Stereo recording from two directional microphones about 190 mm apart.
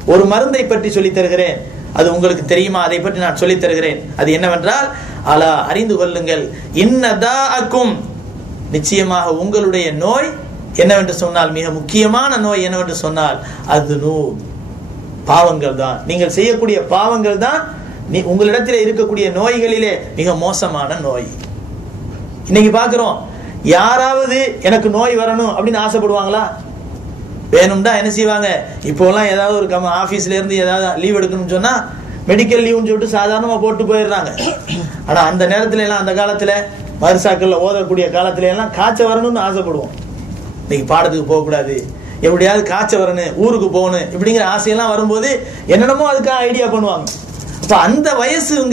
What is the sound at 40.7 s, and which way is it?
A man's voice, centre (ahead or behind).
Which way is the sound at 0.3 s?
5° right (ahead or behind).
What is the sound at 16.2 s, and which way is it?
A man's voice, 5° right (ahead or behind).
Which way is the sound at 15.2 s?
Centre (ahead or behind).